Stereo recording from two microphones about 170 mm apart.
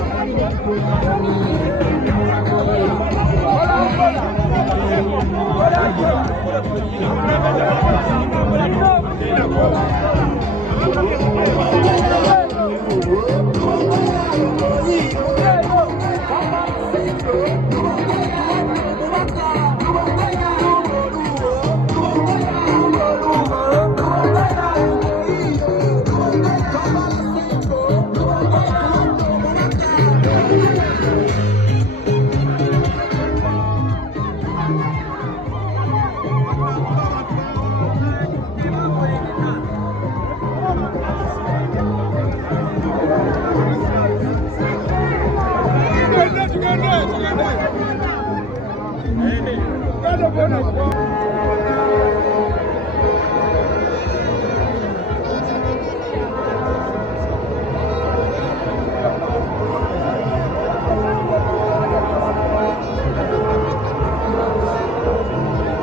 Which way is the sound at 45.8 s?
75° left (ahead or behind).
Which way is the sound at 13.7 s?
50° right (ahead or behind).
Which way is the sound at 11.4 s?
50° right (ahead or behind).